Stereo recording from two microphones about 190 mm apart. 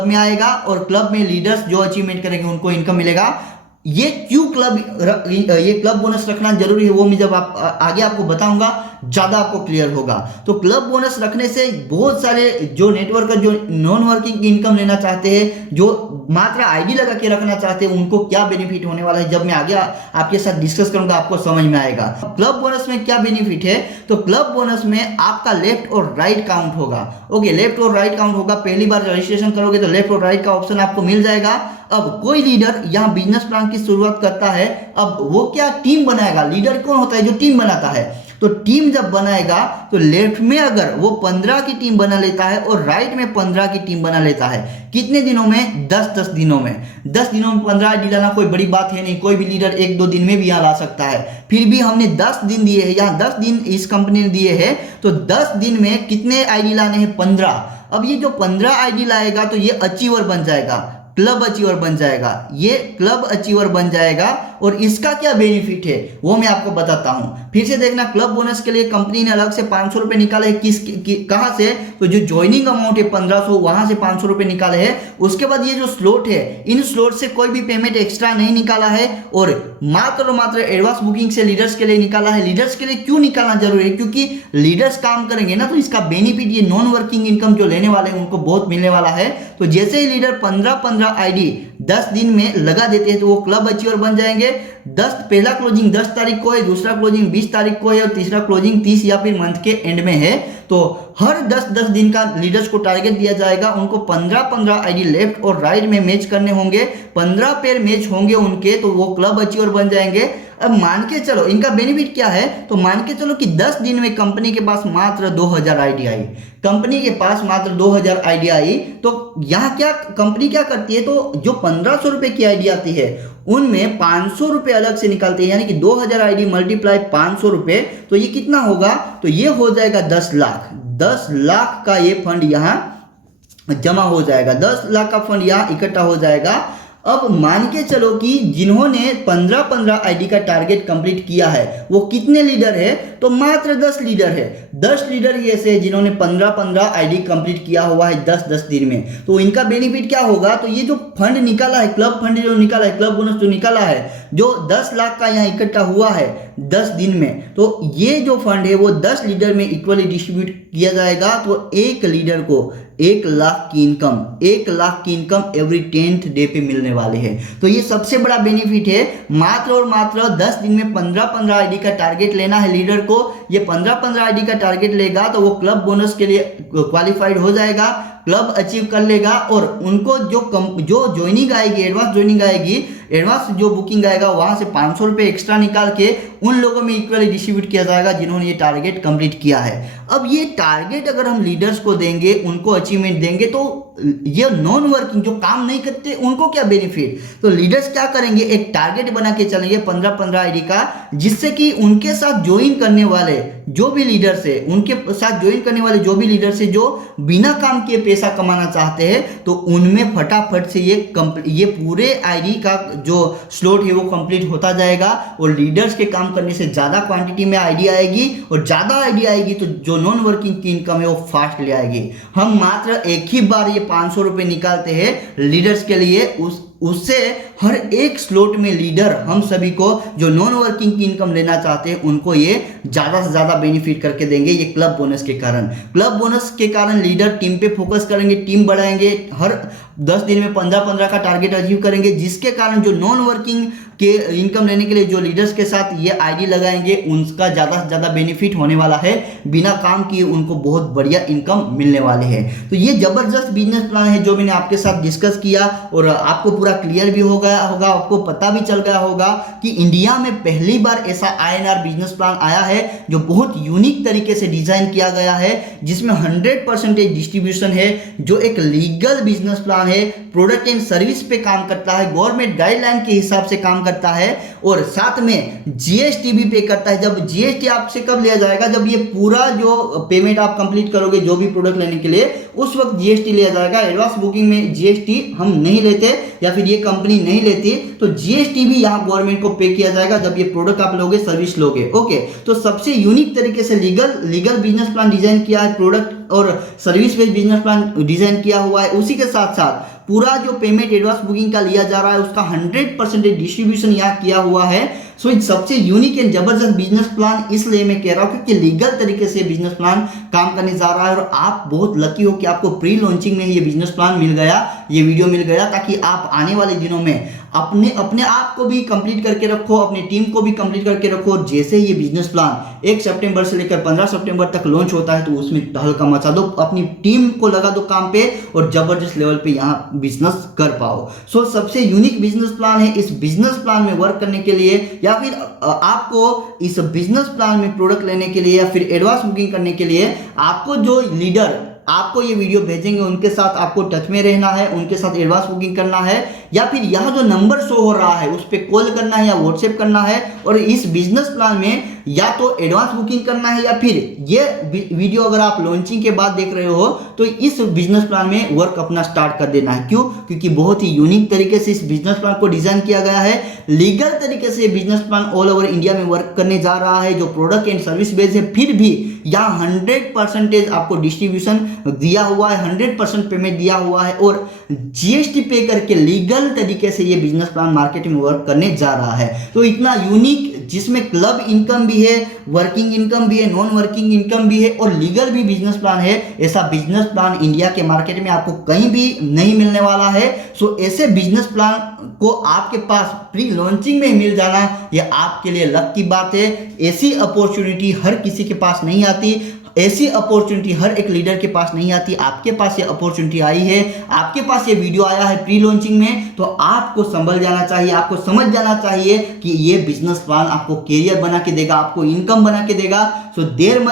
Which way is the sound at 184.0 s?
50° right (ahead or behind).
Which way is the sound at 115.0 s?
55° right (ahead or behind).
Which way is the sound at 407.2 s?
35° right (ahead or behind).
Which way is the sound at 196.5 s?
50° right (ahead or behind).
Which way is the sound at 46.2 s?
50° right (ahead or behind).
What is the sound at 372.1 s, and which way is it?
Speech, 35° right (ahead or behind).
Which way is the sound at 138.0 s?
40° right (ahead or behind).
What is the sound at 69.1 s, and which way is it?
Speech, 50° right (ahead or behind).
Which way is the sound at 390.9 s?
40° right (ahead or behind).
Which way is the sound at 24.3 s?
50° right (ahead or behind).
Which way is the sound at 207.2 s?
50° right (ahead or behind).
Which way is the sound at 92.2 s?
50° right (ahead or behind).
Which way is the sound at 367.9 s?
35° right (ahead or behind).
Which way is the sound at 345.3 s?
35° right (ahead or behind).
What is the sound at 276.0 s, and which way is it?
Speech, 55° right (ahead or behind).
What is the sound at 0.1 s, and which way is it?
A man's voice, 45° right (ahead or behind).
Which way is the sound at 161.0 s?
45° right (ahead or behind).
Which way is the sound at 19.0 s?
45° right (ahead or behind).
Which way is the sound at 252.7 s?
45° right (ahead or behind).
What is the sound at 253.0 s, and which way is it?
A man's voice, 40° right (ahead or behind).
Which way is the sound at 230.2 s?
55° right (ahead or behind).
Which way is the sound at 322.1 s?
35° right (ahead or behind).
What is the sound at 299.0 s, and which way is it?
Speech, 40° right (ahead or behind).